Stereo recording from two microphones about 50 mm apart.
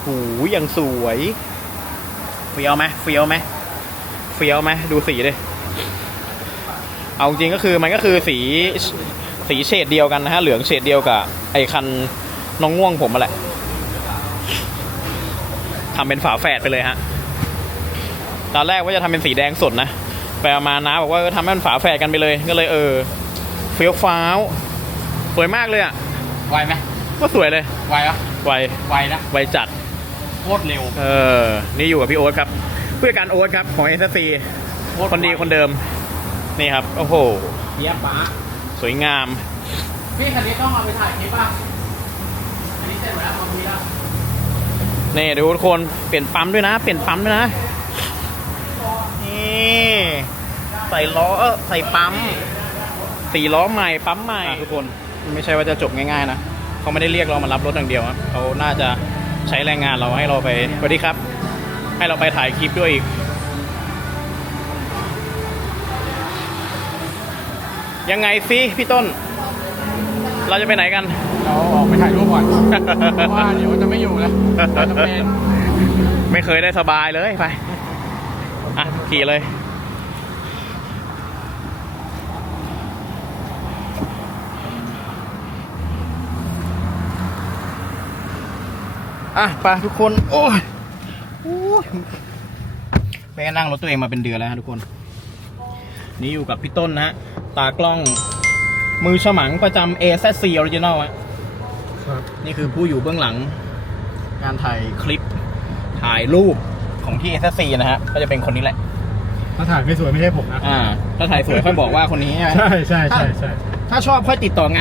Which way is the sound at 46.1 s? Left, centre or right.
Centre.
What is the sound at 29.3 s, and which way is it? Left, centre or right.
Speech, centre.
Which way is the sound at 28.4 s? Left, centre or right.
Centre.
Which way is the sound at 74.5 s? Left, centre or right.
Right.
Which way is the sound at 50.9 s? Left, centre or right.
Centre.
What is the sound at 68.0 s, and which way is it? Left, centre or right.
Speech, centre.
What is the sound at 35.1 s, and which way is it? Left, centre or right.
Speech, right.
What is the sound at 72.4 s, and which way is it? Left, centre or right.
Speech, right.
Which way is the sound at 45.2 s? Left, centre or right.
Centre.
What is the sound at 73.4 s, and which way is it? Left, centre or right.
Speech, centre.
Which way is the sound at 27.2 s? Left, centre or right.
Centre.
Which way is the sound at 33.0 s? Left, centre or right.
Right.